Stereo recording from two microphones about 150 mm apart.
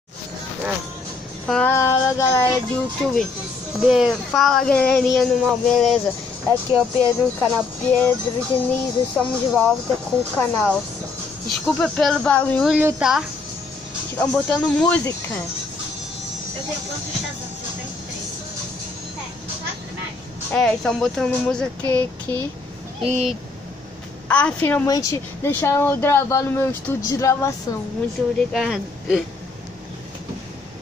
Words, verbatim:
Fala galera do YouTube, Be fala galerinha do mal, beleza? Aqui é o Pedro do canal Pedro Diniz, estamos de volta com o canal. Desculpa pelo barulho, tá? Estão botando música. Eu tenho quantos Shazam? Eu tenho três. É, quatro mais. É, estão botando música aqui e... Ah, finalmente deixaram eu gravar no meu estúdio de gravação. Muito obrigado.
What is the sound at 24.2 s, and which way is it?
Speech, 10° left (ahead or behind).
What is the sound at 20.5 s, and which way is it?
Speech, 5° left (ahead or behind).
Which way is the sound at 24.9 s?
25° left (ahead or behind).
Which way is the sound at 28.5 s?
Centre (ahead or behind).